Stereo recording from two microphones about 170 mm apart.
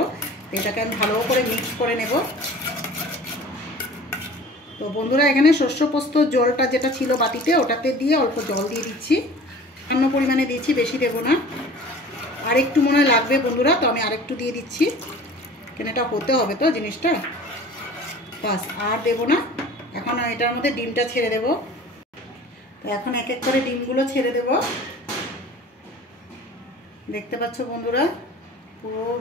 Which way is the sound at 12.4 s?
75° left (ahead or behind).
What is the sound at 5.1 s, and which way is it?
A woman's voice, 70° left (ahead or behind).